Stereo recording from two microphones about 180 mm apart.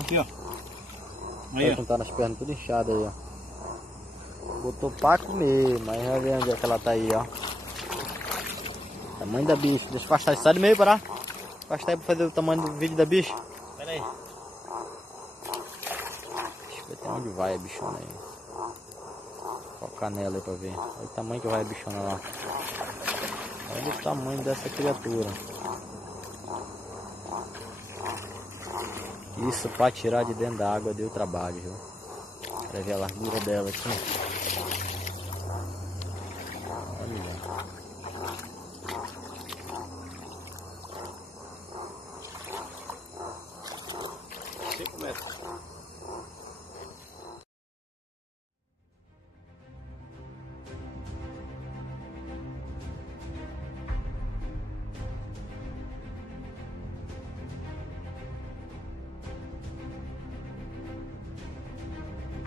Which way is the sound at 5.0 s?
10° right (ahead or behind).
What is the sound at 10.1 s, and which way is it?
Speech, centre (ahead or behind).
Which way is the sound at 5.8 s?
Centre (ahead or behind).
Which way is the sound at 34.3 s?
40° left (ahead or behind).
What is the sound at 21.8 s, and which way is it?
Boat, 10° right (ahead or behind).